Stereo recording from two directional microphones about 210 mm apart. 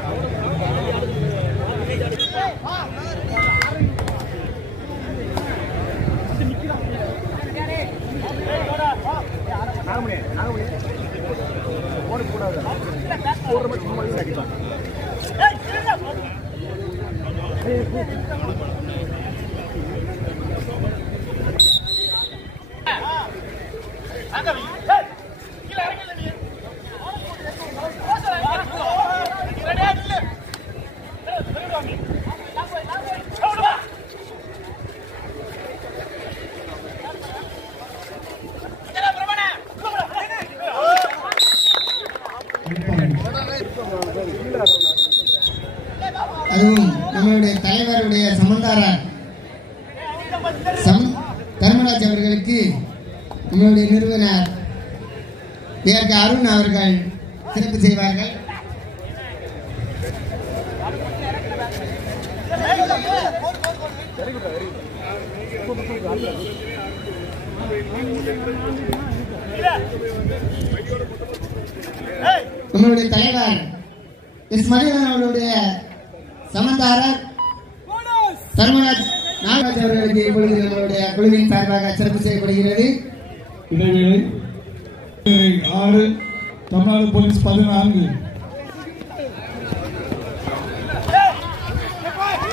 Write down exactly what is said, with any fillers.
அதுவும் நம்மளுடைய தலைவருடைய சமந்தாரார் தர்மராஜ் அவர்களுக்கு நம்மளுடைய நிறுவனர் ஏற்க அருண் அவர்கள் சிறப்பு செய்வார்கள். நம்மளுடைய தலைவர் எஸ் மணிவன் அவர்களுடைய சமந்தாரர் தர்மராஜ் நாகராஜ் அவர்களுக்கு இப்பொழுது நம்மளுடைய குழுவின் சார்பாக சிறப்பு செய்யப்படுகிறது. இடைவேளை ஆறு தமிழ்நாடு போலீஸ் பதினான்கு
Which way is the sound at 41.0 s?
40° left (ahead or behind).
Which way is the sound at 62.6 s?
5° left (ahead or behind).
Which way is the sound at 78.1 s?
30° left (ahead or behind).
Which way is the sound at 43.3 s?
50° right (ahead or behind).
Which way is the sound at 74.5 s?
15° right (ahead or behind).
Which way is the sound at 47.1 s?
20° left (ahead or behind).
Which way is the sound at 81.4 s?
10° right (ahead or behind).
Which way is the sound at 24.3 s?
Centre (ahead or behind).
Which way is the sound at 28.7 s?
5° left (ahead or behind).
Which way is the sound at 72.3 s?
5° left (ahead or behind).